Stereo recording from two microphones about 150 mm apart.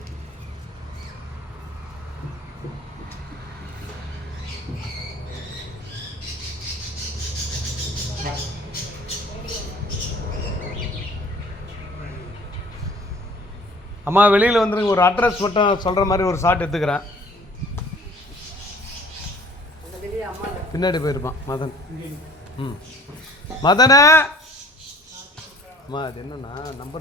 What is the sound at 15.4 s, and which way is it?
Speech, 30° left (ahead or behind).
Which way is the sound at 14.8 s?
20° left (ahead or behind).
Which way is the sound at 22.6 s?
35° left (ahead or behind).